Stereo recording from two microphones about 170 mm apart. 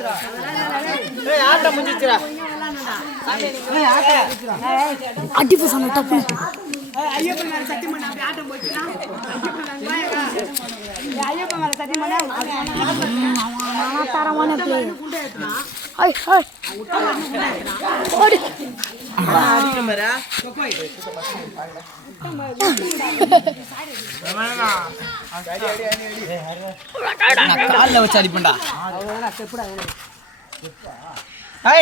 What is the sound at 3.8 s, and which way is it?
Speech, 50° right (ahead or behind).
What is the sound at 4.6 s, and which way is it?
Speech, 5° right (ahead or behind).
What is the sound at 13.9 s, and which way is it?
Speech, 10° right (ahead or behind).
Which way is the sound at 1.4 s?
10° left (ahead or behind).